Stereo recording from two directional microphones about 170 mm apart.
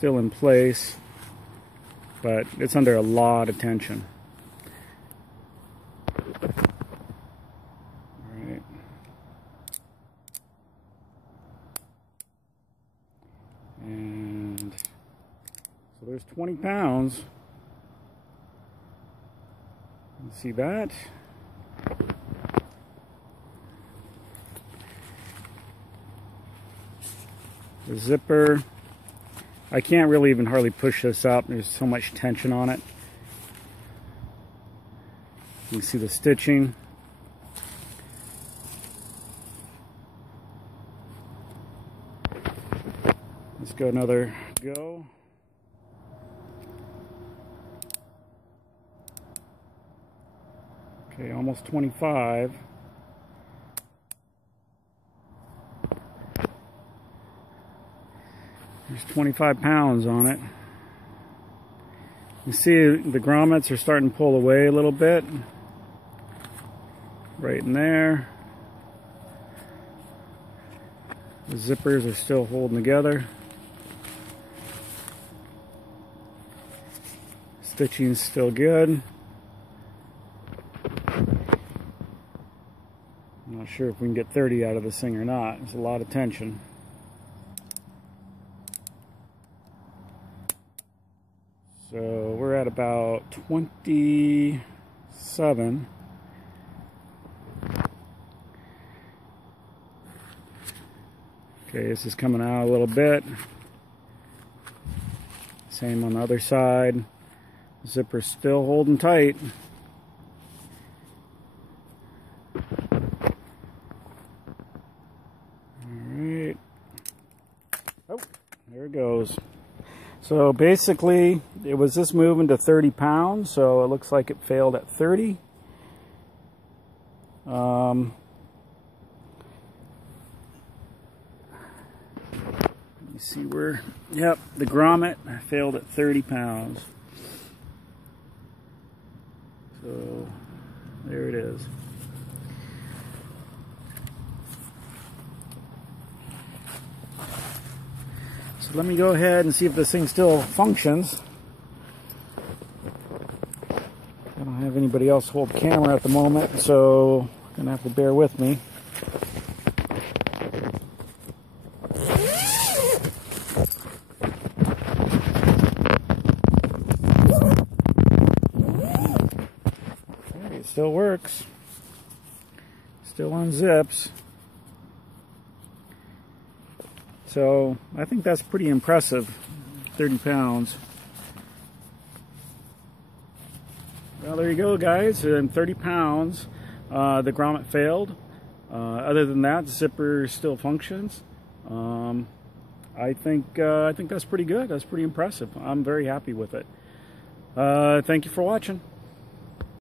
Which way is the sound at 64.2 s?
15° left (ahead or behind).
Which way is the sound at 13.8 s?
Centre (ahead or behind).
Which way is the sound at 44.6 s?
5° right (ahead or behind).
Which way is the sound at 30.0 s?
5° left (ahead or behind).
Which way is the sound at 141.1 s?
15° left (ahead or behind).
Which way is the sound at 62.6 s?
5° left (ahead or behind).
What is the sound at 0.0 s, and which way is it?
Speech, centre (ahead or behind).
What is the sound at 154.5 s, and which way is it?
Speech, centre (ahead or behind).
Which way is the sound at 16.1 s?
Centre (ahead or behind).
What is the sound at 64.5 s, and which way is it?
Speech, centre (ahead or behind).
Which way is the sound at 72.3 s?
15° left (ahead or behind).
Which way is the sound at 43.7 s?
5° right (ahead or behind).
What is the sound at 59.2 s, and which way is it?
Speech, 10° left (ahead or behind).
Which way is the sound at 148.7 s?
15° left (ahead or behind).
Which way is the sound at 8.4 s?
10° right (ahead or behind).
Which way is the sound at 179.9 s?
15° left (ahead or behind).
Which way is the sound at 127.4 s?
10° right (ahead or behind).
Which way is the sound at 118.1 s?
5° left (ahead or behind).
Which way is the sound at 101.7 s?
Centre (ahead or behind).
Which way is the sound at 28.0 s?
10° left (ahead or behind).